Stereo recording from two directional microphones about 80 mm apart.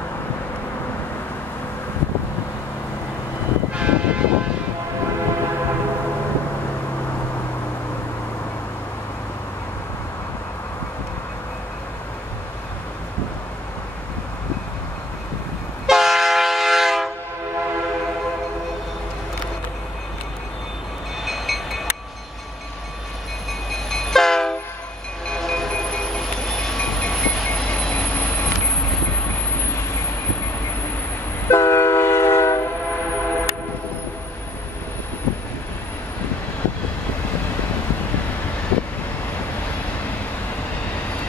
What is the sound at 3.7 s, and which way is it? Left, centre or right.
Vehicle, centre.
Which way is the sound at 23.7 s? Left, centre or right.
Centre.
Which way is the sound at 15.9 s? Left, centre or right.
Centre.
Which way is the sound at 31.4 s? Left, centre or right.
Left.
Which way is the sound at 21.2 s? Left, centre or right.
Centre.